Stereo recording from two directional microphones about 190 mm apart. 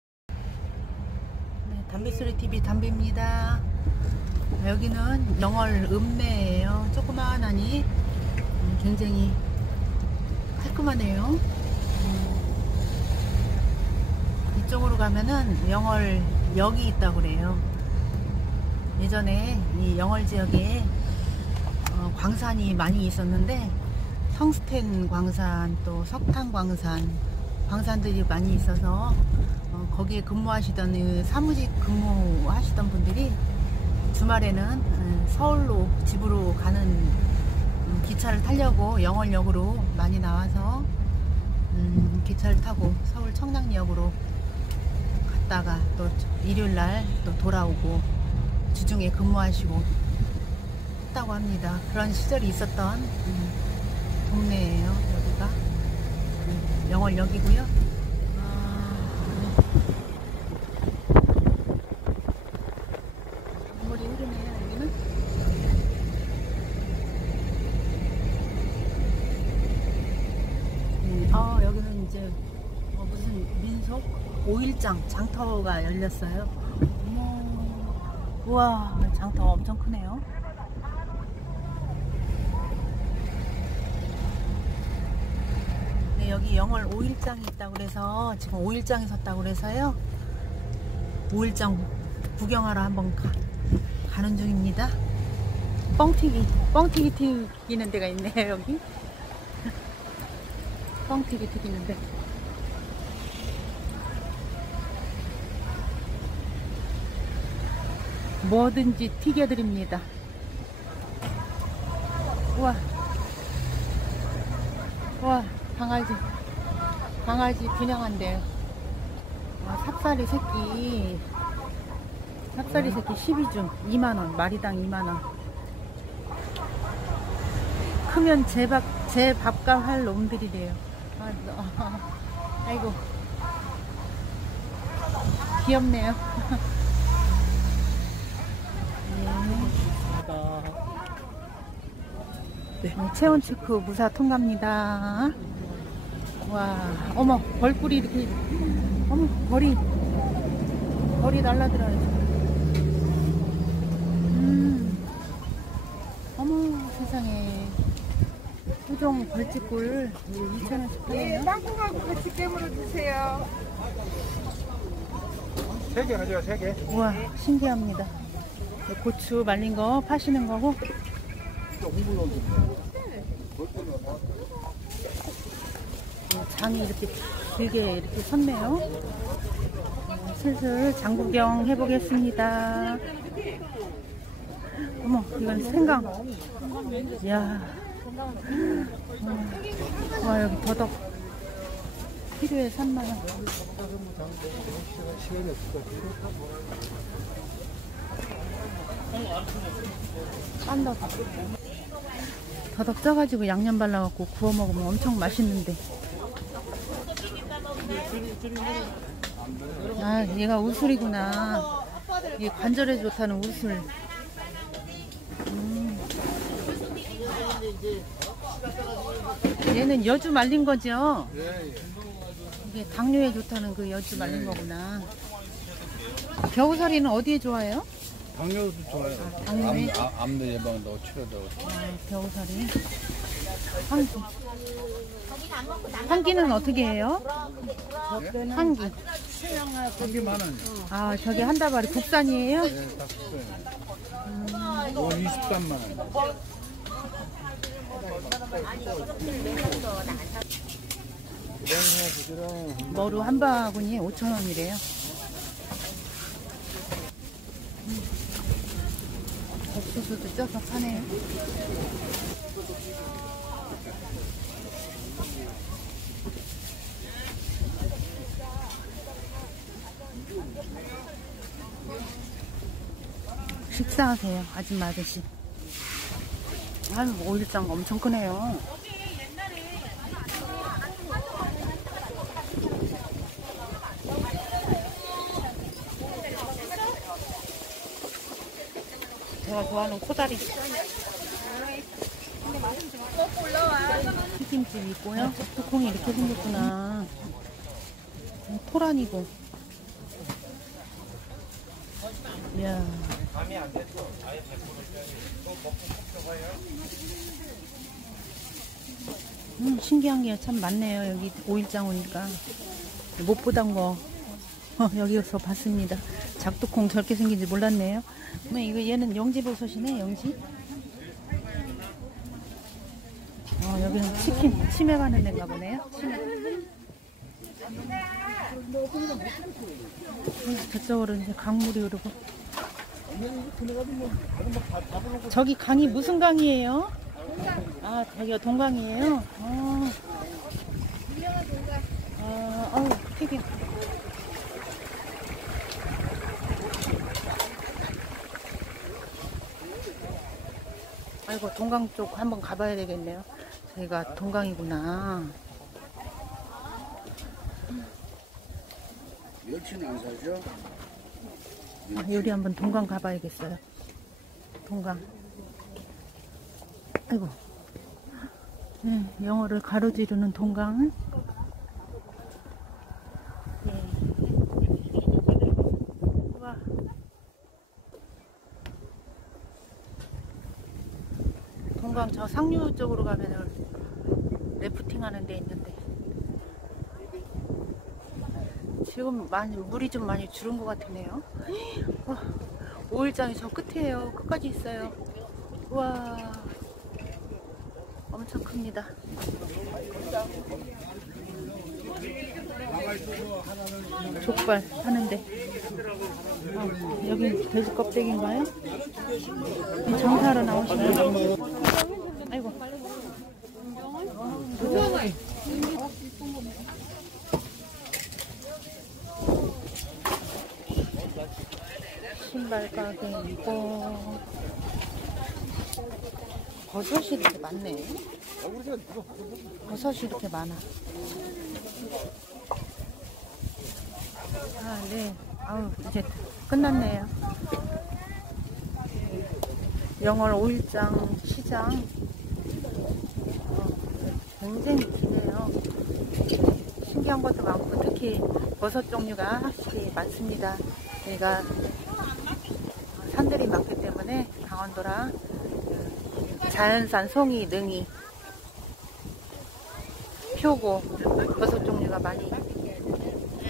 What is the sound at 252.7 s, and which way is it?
Speech, 5° right (ahead or behind).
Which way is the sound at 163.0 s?
5° right (ahead or behind).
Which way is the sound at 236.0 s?
5° right (ahead or behind).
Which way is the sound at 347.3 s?
60° right (ahead or behind).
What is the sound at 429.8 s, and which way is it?
Speech, centre (ahead or behind).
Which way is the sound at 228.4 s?
40° right (ahead or behind).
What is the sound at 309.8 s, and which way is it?
Speech, 5° right (ahead or behind).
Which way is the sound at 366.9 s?
5° left (ahead or behind).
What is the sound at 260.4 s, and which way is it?
Speech, 5° right (ahead or behind).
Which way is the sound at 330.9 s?
5° right (ahead or behind).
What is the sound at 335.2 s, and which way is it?
Speech, 25° right (ahead or behind).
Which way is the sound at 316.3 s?
Centre (ahead or behind).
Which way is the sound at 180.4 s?
15° right (ahead or behind).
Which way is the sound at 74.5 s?
20° right (ahead or behind).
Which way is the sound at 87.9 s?
20° right (ahead or behind).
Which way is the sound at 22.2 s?
5° right (ahead or behind).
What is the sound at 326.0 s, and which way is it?
Speech, 45° left (ahead or behind).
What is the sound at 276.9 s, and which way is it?
Speech, 10° right (ahead or behind).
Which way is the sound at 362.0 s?
15° right (ahead or behind).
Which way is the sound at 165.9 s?
5° right (ahead or behind).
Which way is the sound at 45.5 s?
5° right (ahead or behind).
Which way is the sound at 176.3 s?
45° left (ahead or behind).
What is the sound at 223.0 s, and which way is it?
Speech, centre (ahead or behind).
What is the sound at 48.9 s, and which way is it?
A woman's voice, centre (ahead or behind).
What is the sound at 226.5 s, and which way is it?
Speech, centre (ahead or behind).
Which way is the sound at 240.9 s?
10° right (ahead or behind).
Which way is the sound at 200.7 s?
15° right (ahead or behind).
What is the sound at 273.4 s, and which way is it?
Speech, 10° right (ahead or behind).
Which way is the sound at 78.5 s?
15° right (ahead or behind).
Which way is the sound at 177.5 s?
10° right (ahead or behind).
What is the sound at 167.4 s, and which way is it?
Speech, 15° right (ahead or behind).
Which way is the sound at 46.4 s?
Centre (ahead or behind).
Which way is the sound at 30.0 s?
5° right (ahead or behind).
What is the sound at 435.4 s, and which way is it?
Speech, 10° right (ahead or behind).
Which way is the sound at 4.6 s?
5° right (ahead or behind).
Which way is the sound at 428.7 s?
30° right (ahead or behind).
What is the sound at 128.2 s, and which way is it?
Speech, 10° right (ahead or behind).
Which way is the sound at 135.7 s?
5° right (ahead or behind).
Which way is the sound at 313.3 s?
15° right (ahead or behind).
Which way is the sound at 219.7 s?
5° right (ahead or behind).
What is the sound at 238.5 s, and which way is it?
Speech, centre (ahead or behind).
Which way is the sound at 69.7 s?
50° left (ahead or behind).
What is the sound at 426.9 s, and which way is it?
Speech, 35° left (ahead or behind).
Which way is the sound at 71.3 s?
15° right (ahead or behind).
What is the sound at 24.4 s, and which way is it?
Speech, centre (ahead or behind).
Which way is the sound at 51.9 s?
Centre (ahead or behind).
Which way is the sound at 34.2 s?
10° right (ahead or behind).